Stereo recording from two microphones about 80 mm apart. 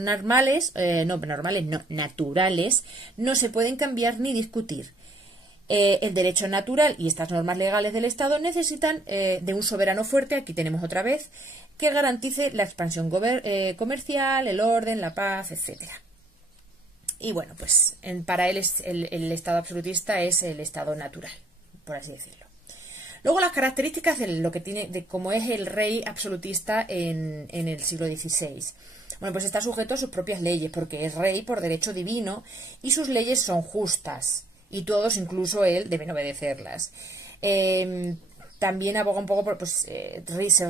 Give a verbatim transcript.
normales, eh, no, normales no, naturales, no se pueden cambiar ni discutir. Eh, el derecho natural y estas normas legales del Estado necesitan eh, de un soberano fuerte, aquí tenemos otra vez, que garantice la expansión eh, comercial, el orden, la paz, etcétera. Y bueno, pues en, para él es, el, el Estado absolutista es el Estado natural, por así decirlo. Luego las características de lo que tiene, de cómo es el rey absolutista en, en el siglo dieciséis. Bueno, pues está sujeto a sus propias leyes, porque es rey por derecho divino y sus leyes son justas. Y todos, incluso él, deben obedecerlas. Eh, también aboga un poco por, pues, eh,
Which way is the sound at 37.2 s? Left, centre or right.
Right.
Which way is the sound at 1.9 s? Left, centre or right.
Right.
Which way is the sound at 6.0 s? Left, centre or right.
Right.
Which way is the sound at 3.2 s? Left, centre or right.
Right.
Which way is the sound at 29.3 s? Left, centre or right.
Right.